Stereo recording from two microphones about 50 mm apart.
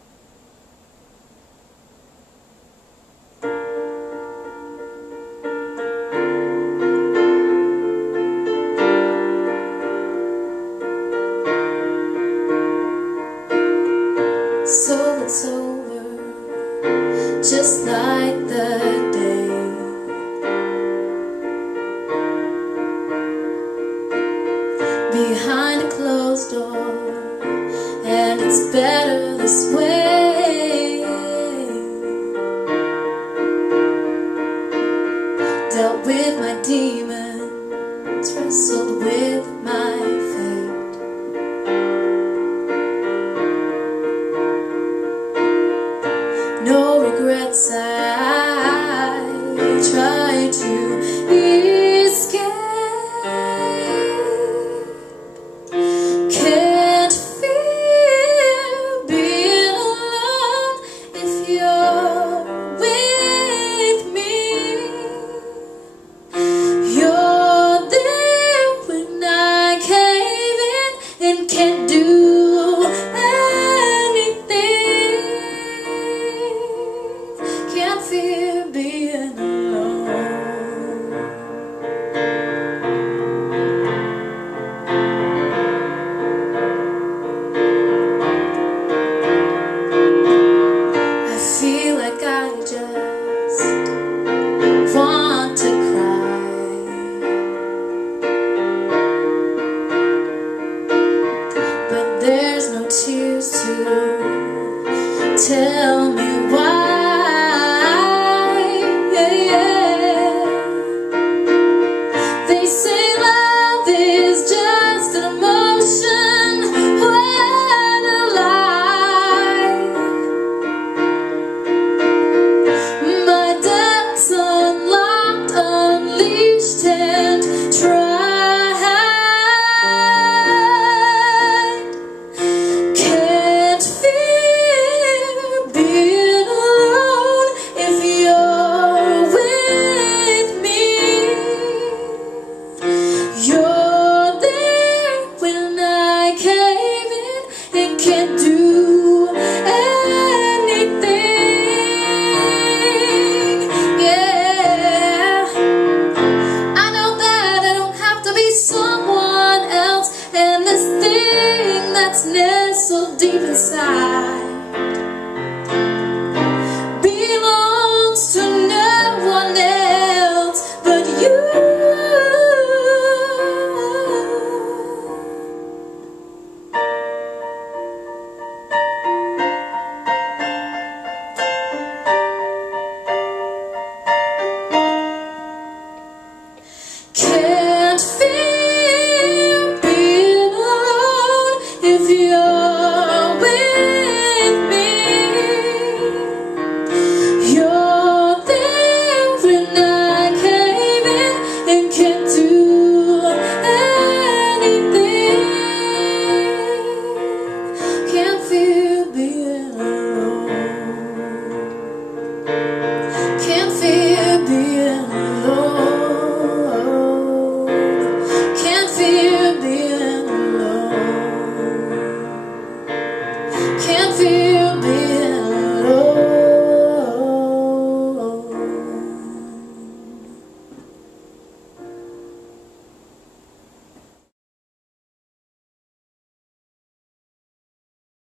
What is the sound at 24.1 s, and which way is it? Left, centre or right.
Music, centre.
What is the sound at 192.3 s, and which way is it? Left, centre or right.
Music, centre.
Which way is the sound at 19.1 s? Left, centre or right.
Centre.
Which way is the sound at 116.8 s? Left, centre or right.
Centre.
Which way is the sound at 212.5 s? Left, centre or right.
Centre.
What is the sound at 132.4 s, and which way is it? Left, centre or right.
Music, centre.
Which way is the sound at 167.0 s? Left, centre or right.
Centre.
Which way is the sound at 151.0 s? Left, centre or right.
Centre.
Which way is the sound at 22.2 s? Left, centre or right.
Centre.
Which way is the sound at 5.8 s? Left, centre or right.
Centre.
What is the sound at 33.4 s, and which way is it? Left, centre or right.
Music, left.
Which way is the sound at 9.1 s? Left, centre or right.
Left.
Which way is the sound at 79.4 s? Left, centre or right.
Centre.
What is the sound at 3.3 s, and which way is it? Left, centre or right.
Keyboard, centre.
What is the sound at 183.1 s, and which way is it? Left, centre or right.
Music, centre.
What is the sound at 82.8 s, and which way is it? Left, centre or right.
Music, centre.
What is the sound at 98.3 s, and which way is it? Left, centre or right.
Music, centre.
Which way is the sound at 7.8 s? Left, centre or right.
Centre.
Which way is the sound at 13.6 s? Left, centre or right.
Centre.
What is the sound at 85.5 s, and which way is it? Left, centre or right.
Music, centre.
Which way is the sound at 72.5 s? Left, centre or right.
Centre.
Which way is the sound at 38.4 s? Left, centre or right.
Centre.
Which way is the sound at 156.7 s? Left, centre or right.
Centre.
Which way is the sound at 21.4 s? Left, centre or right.
Centre.